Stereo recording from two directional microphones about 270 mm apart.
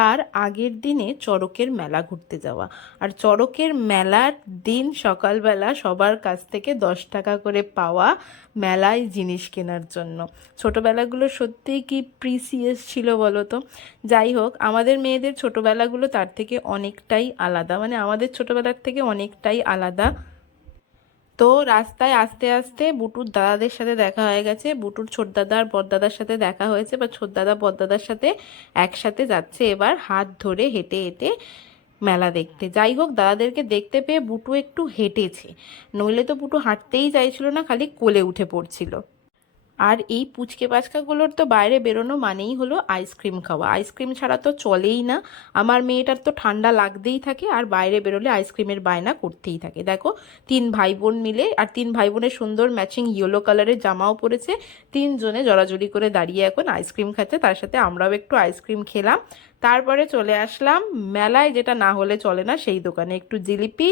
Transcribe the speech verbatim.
তার আগের দিনে চড়কের মেলা ঘুরতে যাওয়া। আর চড়কের মেলার দিন সকালবেলা সবার কাছ থেকে দশ টাকা করে পাওয়া মেলায় জিনিস কেনার জন্য। ছোটোবেলাগুলো সত্যিই কি প্রিসিয়াস ছিল বলো তো। যাই হোক, আমাদের মেয়েদের ছোটোবেলাগুলো তার থেকে অনেকটাই আলাদা, মানে আমাদের ছোটোবেলার থেকে অনেকটাই আলাদা। তো রাস্তায় আস্তে আস্তে বুটুর দাদাদের সাথে দেখা হয়ে গেছে। বুটুর ছোটদাদা আর বড়দাদার সাথে দেখা হয়েছে, বা ছোটদাদা বড়দাদার সাথে একসাথে যাচ্ছে এবার হাত ধরে হেঁটে হেঁটে মেলা দেখতে। যাই হোক, দাদাদেরকে দেখতে পেয়ে বুটু একটু হেঁটেছে, নইলে তো বুটু হাঁটতেই চাইছিল না, খালি কোলে উঠে পড়ছিল। আর এই পুচকে পাচকাগুলোর তো বাইরে বেরোনো মানেই হলো আইসক্রিম খাওয়া। আইসক্রিম ছাড়া তো চলেই না। আমার মেয়েটার তো ঠান্ডা লাগতেই থাকে, আর বাইরে বেরোলে আইসক্রিমের বায়না করতেই থাকে। দেখো, তিন ভাই বোন মিলে, আর তিন ভাই বোনের সুন্দর ম্যাচিং ইয়েলো কালারের জামাও পরেছে। তিনজনে জড়াজড়ি করে দাঁড়িয়ে এখন আইসক্রিম খাচ্ছে, তার সাথে আমরাও একটু আইসক্রিম খেলাম। তারপরে চলে আসলাম মেলায়, যেটা না হলে চলে না, সেই দোকানে একটু জিলিপি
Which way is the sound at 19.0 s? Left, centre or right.
Centre.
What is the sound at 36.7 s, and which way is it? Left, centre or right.
A woman's voice, left.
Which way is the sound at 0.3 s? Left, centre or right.
Left.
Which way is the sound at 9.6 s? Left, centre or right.
Left.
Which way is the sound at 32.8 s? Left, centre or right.
Centre.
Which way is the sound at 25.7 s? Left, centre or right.
Left.